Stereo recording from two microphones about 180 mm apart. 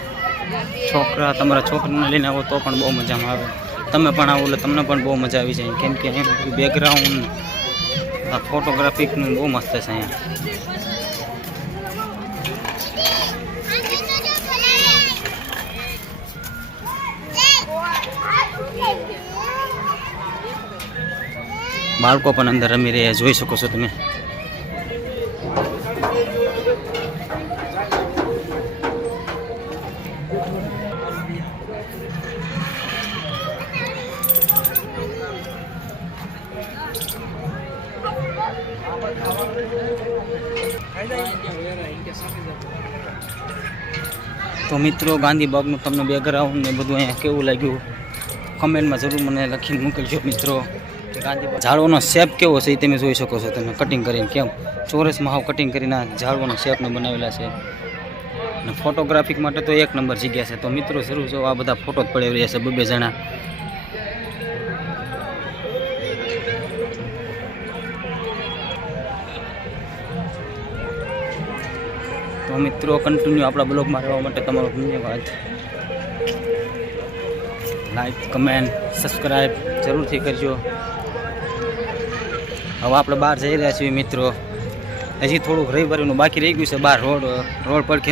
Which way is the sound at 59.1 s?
5° right (ahead or behind).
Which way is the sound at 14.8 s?
75° left (ahead or behind).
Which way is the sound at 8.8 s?
5° left (ahead or behind).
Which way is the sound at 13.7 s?
60° left (ahead or behind).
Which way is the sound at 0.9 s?
5° left (ahead or behind).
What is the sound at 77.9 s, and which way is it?
A man's voice, 5° right (ahead or behind).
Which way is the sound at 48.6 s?
Centre (ahead or behind).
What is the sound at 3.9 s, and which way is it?
Speech, centre (ahead or behind).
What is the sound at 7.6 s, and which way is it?
Crowd, 75° left (ahead or behind).